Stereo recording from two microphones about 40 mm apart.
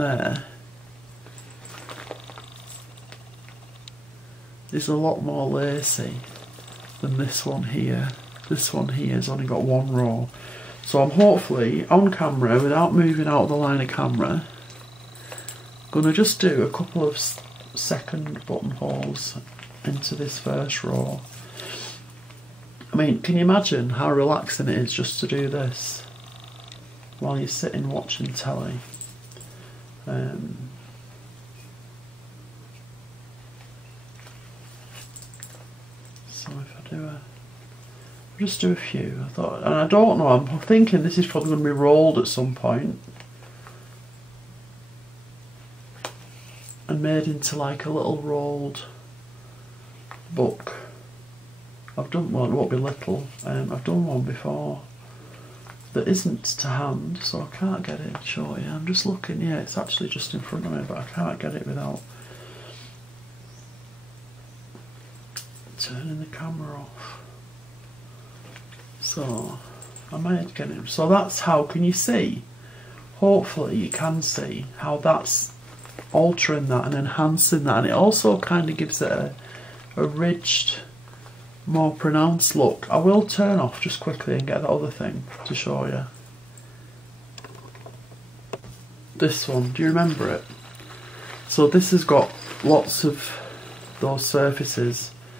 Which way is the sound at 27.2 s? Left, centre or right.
Left.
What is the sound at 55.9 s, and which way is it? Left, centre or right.
Speech, left.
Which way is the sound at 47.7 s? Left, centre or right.
Left.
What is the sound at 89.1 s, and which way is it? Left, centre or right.
Speech, left.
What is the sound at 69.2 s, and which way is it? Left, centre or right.
Speech, left.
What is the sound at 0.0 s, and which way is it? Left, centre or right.
Speech, left.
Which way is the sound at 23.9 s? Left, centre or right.
Left.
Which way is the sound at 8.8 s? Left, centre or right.
Left.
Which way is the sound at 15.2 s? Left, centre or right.
Left.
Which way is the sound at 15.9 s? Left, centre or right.
Left.